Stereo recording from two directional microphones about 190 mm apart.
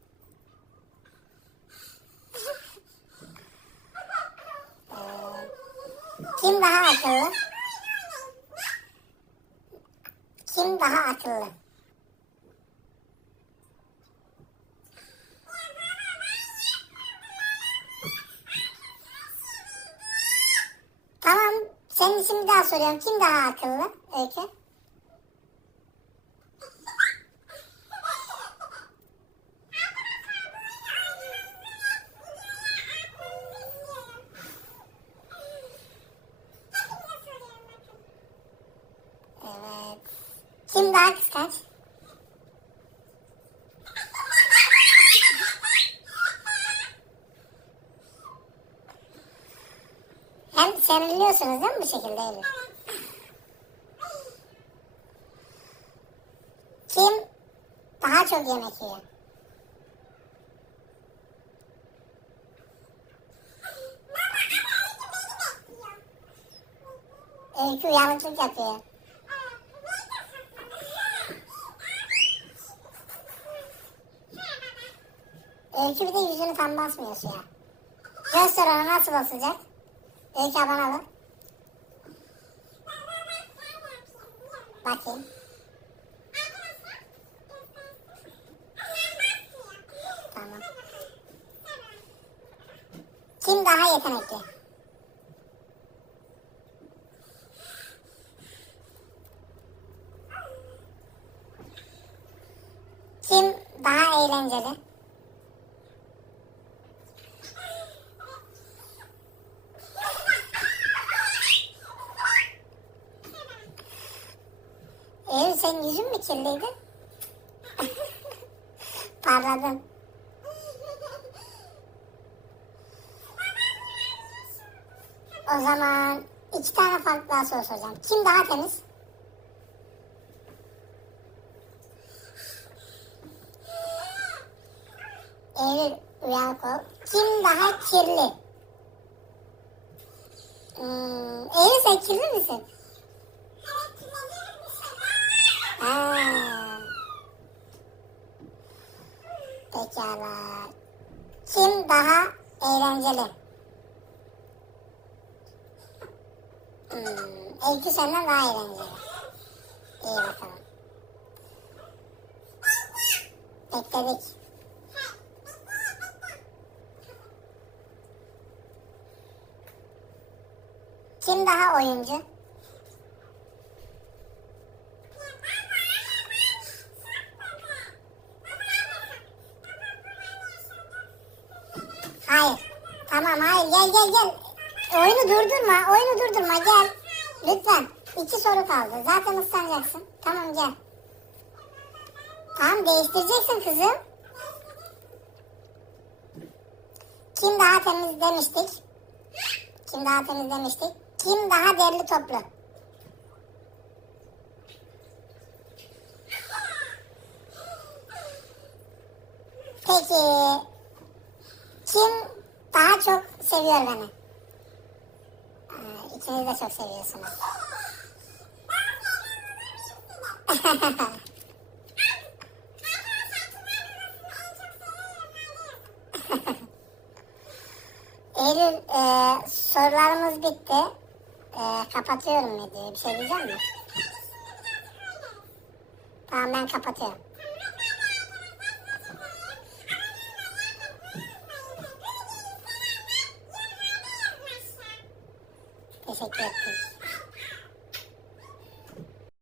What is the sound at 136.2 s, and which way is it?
A child's voice, 20° left (ahead or behind).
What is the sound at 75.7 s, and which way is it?
A child's voice, 15° left (ahead or behind).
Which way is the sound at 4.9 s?
15° left (ahead or behind).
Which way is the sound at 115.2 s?
15° left (ahead or behind).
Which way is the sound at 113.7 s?
10° left (ahead or behind).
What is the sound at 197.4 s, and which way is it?
A child's voice, 15° left (ahead or behind).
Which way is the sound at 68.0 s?
10° left (ahead or behind).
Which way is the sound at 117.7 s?
10° left (ahead or behind).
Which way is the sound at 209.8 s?
15° left (ahead or behind).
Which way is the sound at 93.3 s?
15° left (ahead or behind).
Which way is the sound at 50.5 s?
10° left (ahead or behind).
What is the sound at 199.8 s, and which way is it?
A child's voice, 15° left (ahead or behind).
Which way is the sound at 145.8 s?
10° left (ahead or behind).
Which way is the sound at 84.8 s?
15° left (ahead or behind).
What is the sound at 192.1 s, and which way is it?
A child's voice, 15° left (ahead or behind).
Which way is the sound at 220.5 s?
10° left (ahead or behind).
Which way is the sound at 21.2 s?
15° left (ahead or behind).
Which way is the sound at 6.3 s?
10° left (ahead or behind).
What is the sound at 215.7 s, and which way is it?
Music, 15° left (ahead or behind).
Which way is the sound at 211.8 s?
15° left (ahead or behind).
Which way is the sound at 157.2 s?
15° left (ahead or behind).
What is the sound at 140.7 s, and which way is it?
A child's voice, 20° left (ahead or behind).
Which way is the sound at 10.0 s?
15° left (ahead or behind).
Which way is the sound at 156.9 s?
15° left (ahead or behind).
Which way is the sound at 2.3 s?
15° left (ahead or behind).